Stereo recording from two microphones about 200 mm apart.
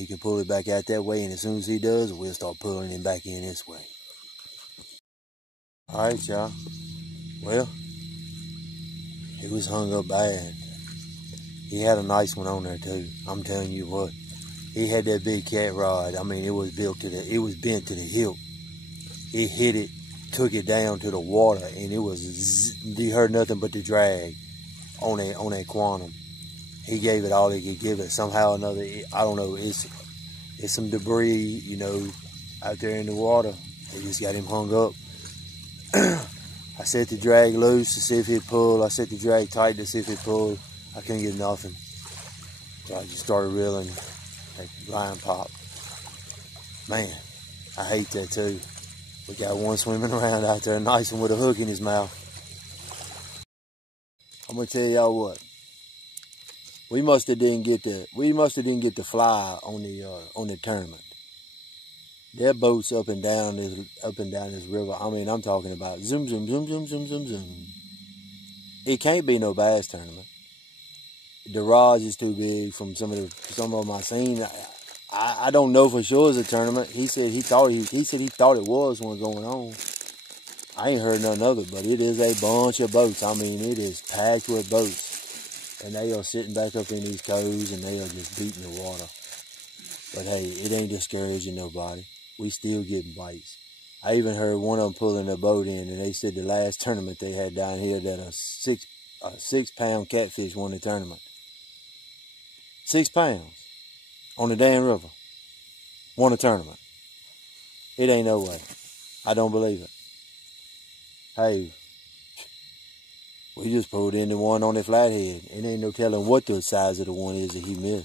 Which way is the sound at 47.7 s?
20° left (ahead or behind).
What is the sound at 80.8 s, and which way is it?
Speech, 25° left (ahead or behind).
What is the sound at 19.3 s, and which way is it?
Speech, 20° left (ahead or behind).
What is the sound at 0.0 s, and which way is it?
Speech, 20° left (ahead or behind).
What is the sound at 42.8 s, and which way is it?
Speech, 20° left (ahead or behind).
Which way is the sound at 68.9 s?
25° left (ahead or behind).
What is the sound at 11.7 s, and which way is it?
Speech, 20° left (ahead or behind).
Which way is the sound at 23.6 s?
20° left (ahead or behind).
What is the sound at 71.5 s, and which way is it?
Speech, 25° left (ahead or behind).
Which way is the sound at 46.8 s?
20° left (ahead or behind).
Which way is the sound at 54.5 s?
20° left (ahead or behind).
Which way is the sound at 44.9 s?
20° left (ahead or behind).